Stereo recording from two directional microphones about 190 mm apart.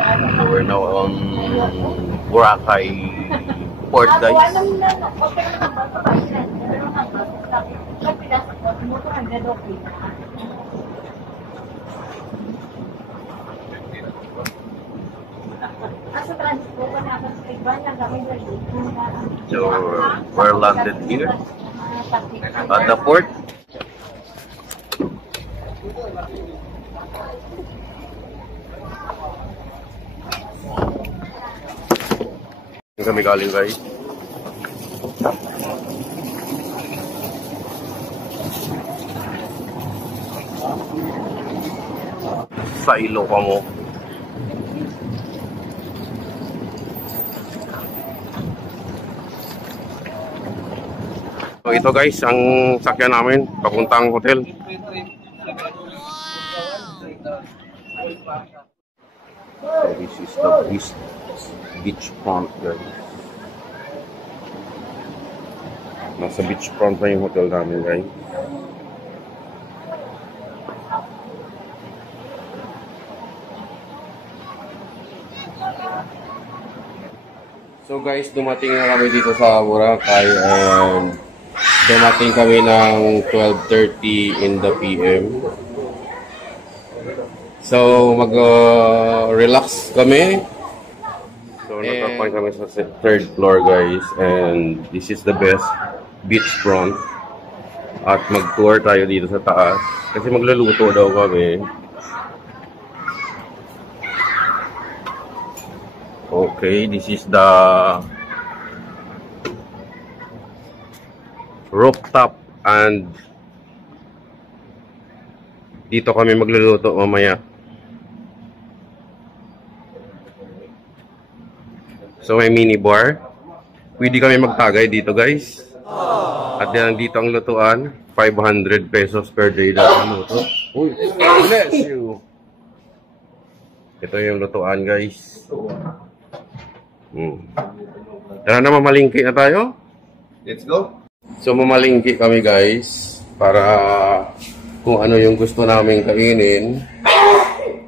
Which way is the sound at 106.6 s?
10° right (ahead or behind).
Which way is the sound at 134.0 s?
10° right (ahead or behind).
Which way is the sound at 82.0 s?
Centre (ahead or behind).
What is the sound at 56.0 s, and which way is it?
Baby cry, centre (ahead or behind).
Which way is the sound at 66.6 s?
5° right (ahead or behind).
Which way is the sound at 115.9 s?
5° left (ahead or behind).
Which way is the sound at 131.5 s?
15° right (ahead or behind).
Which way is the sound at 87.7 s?
5° left (ahead or behind).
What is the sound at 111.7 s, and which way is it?
Speech, centre (ahead or behind).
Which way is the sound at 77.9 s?
10° left (ahead or behind).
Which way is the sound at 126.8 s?
Centre (ahead or behind).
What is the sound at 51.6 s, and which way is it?
Speech, centre (ahead or behind).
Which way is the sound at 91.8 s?
Centre (ahead or behind).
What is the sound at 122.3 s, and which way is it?
A man's voice, centre (ahead or behind).